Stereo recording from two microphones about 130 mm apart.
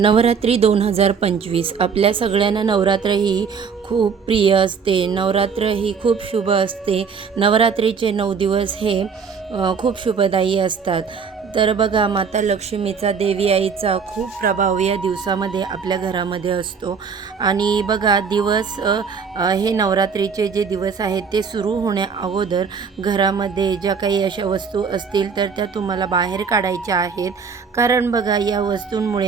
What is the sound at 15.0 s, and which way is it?
Speech, 35° right (ahead or behind).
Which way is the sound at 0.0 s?
45° right (ahead or behind).